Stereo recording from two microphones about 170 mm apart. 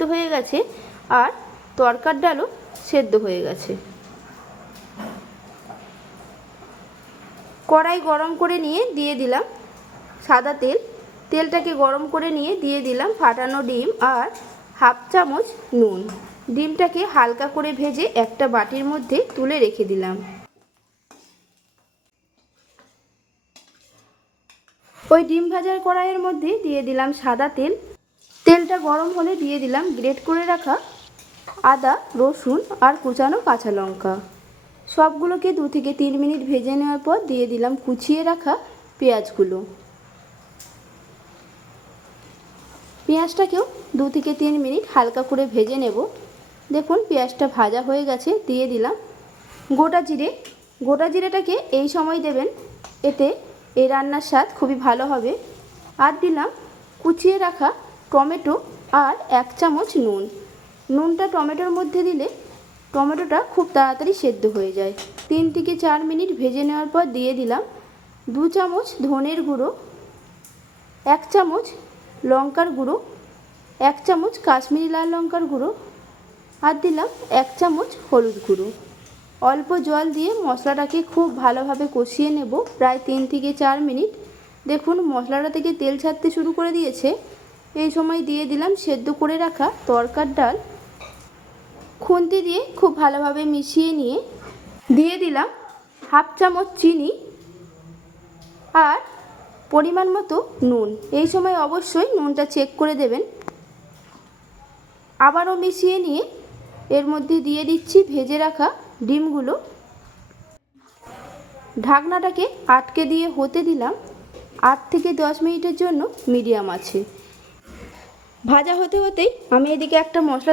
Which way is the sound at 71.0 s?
20° right (ahead or behind).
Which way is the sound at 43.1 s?
25° right (ahead or behind).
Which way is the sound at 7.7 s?
15° right (ahead or behind).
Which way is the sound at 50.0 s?
15° right (ahead or behind).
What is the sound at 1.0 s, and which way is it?
A woman's voice, 10° right (ahead or behind).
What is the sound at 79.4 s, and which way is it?
A woman's voice, 15° right (ahead or behind).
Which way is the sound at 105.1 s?
20° right (ahead or behind).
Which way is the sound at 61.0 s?
15° right (ahead or behind).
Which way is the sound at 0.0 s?
10° right (ahead or behind).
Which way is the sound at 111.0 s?
Centre (ahead or behind).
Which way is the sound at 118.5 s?
40° left (ahead or behind).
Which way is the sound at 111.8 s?
20° right (ahead or behind).